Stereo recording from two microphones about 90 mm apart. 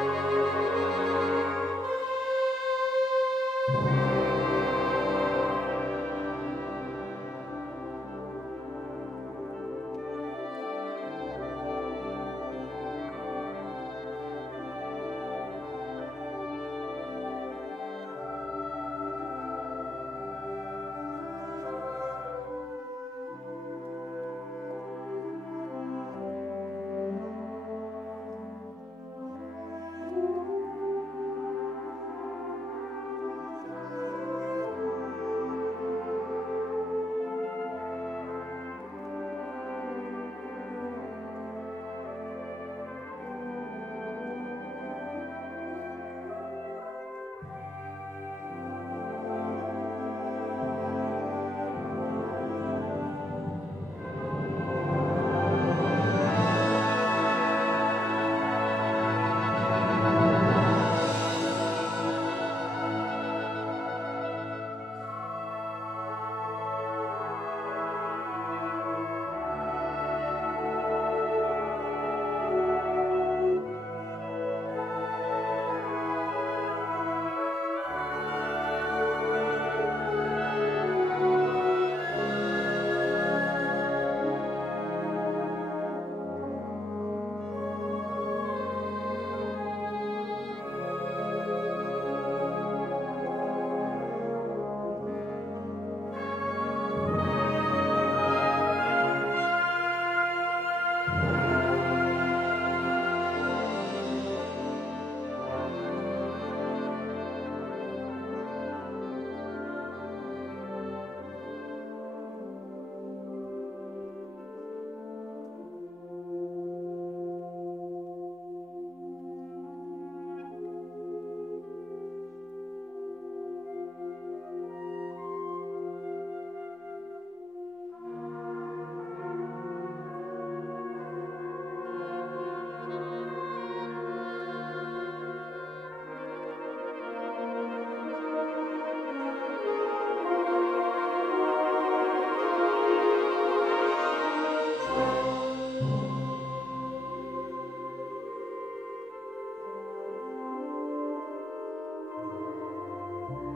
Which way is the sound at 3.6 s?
Centre (ahead or behind).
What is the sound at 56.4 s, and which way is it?
Music, 20° left (ahead or behind).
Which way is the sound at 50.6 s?
Centre (ahead or behind).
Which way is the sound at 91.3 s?
Centre (ahead or behind).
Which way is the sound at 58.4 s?
5° left (ahead or behind).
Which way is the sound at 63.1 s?
5° left (ahead or behind).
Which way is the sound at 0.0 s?
Centre (ahead or behind).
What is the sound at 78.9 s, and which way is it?
Music, centre (ahead or behind).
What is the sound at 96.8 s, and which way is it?
Music, centre (ahead or behind).